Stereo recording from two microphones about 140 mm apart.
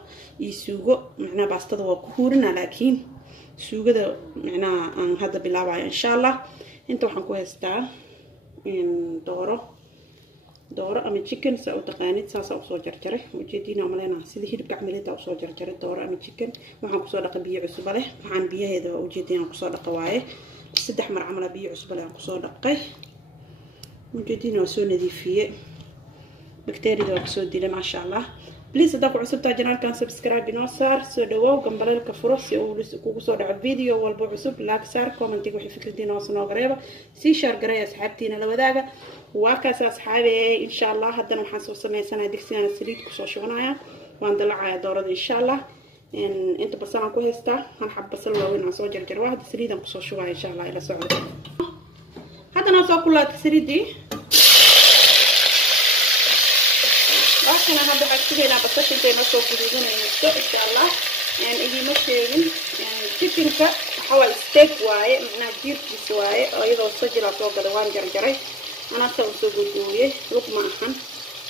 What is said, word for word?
يسوق معنا باستدا وكهورنا لكن سوق ده معنا عن هذا بالله إن شاء الله أنتوا حنكون هستا إن دورة دورة أم تشيكن سأو تقانيت ساسا أو صوجر جره وجدينا عملنا سيدي هيد بعملته أو صوجر جره دورة أم تشيكن وحنكون صادق بيع عصبله وحن بيع هذا وجدينا صادق واعي سدح مر عمله بيع عصبله عن صادقه وجدينا وسونا دي فيه بكتيريا ده وكسود دي ما شاء الله بليز هذا كعصب تاجنا كان سبسكرايب بنوصار سودوا وقبل الكفروس يو صور على الفيديو والبعصب لايك صار كومنت وحي فكرتين وصلنا قريبة سي شار قرية أصحابتينا لو ذاك وكاس أصحابي إن شاء الله هذا نحاسب سمع سنة دكسينا سريد كسوشونايا وندلع دورة إن شاء الله إن أنت بس أنا كويستا هنحب بس الله وين عصوج الجرواد سريدا كسوشوا إن شاء الله إلى سعود هذا نصو كلها سريدي لكن أنا بحكي هنا بس عشان ما صوب بدون ينسق إن شاء الله يعني إذا ما شيء يعني تشيكن كا حوالي ستيك واي معناه جير كيس واي أو إذا وصجل أصوب كذا وان جرجري أنا سوي سوق جويه لوك معهن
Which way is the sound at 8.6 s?
90° right.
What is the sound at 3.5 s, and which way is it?
Speech, 75° right (ahead or behind).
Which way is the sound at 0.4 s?
80° right.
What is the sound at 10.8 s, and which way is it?
Speech, 90° right.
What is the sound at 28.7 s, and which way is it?
A woman's voice, 85° right.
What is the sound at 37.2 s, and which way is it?
A woman's voice, 90° right.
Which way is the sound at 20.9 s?
90° right.